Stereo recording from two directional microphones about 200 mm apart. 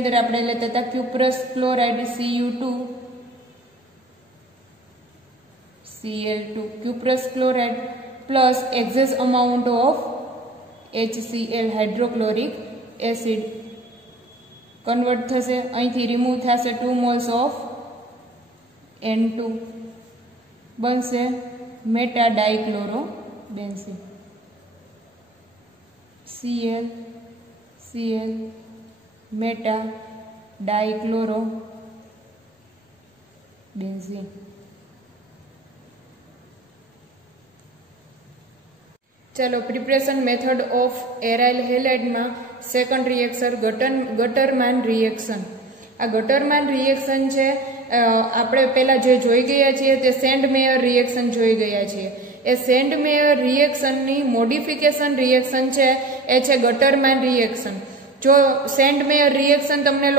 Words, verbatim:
અંદર આપણે લેતા હતા cuprous chloride C you two C L two cuprous chloride plus access amount of H C L hydrochloric acid convert થશે, અહીંથી remove થશે two moles of N two, બનશે meta ડાઇક્લોરોબેન્ઝીન C L C L meta ડાઇક્લોરોબેન્ઝીન. चलो preparation method of aryl halide में second reaction gutter गटरमान reaction. आ गटरमान reaction है આપણે પહેલા જે જોઈ ગયા છીએ તે સેન્ડ મેયર રિએક્શન જોઈ ગયા છીએ. એ સેન્ડ મેયર રિએક્શનની મોડિફિકેશન રિએક્શન છે એ છે ગટરમાન રિએક્શન. જો સેન્ડ મેયર રિએક્શન તમને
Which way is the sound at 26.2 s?
30° right (ahead or behind).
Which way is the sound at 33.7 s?
30° right (ahead or behind).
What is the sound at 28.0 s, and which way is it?
A woman's voice, 30° right (ahead or behind).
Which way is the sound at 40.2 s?
45° right (ahead or behind).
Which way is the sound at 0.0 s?
30° right (ahead or behind).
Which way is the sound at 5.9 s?
30° right (ahead or behind).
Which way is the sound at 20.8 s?
30° right (ahead or behind).